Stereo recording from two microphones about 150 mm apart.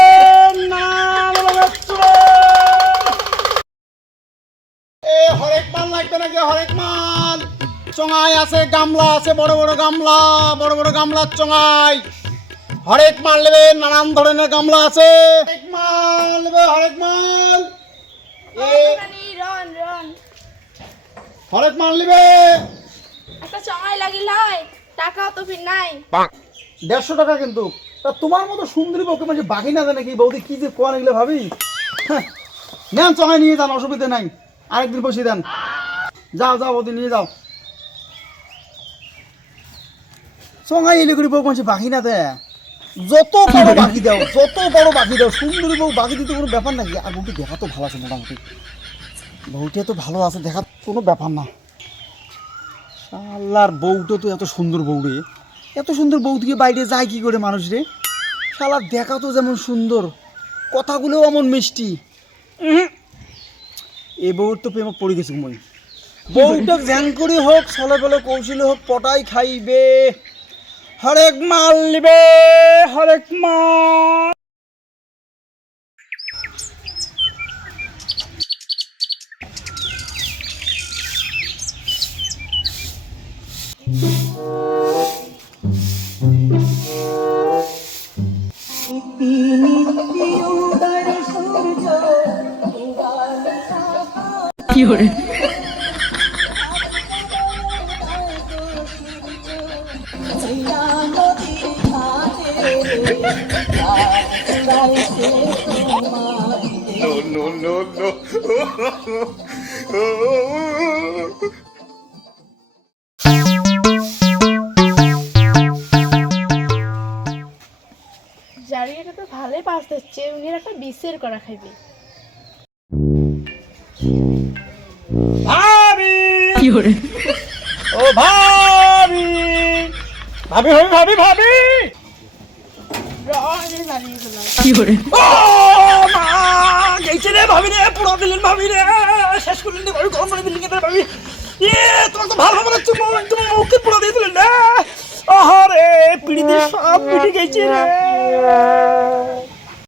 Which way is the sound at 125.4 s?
40° left (ahead or behind).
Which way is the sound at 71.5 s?
20° left (ahead or behind).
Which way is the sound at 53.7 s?
45° left (ahead or behind).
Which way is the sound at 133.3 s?
5° left (ahead or behind).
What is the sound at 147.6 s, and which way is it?
Music, centre (ahead or behind).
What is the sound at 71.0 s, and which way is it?
A man's voice, 20° left (ahead or behind).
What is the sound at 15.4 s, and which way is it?
Speech, 70° right (ahead or behind).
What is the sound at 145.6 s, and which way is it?
Speech, 45° left (ahead or behind).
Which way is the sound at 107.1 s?
Centre (ahead or behind).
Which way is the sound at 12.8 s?
10° left (ahead or behind).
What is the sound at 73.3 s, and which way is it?
Child singing, 40° right (ahead or behind).